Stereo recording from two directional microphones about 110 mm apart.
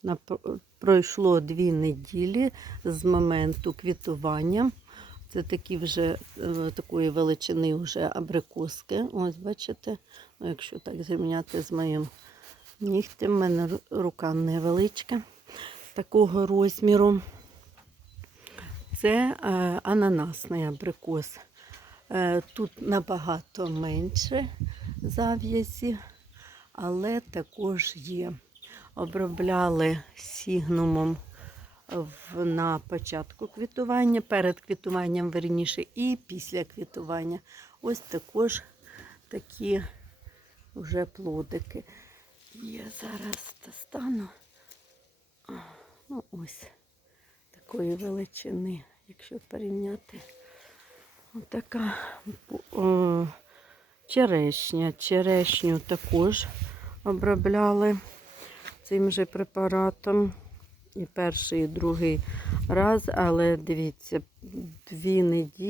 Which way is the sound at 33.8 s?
20° right (ahead or behind).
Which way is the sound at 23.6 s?
45° right (ahead or behind).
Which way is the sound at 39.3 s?
15° right (ahead or behind).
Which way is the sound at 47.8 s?
15° left (ahead or behind).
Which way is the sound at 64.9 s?
25° left (ahead or behind).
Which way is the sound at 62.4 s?
15° left (ahead or behind).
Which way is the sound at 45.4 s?
Centre (ahead or behind).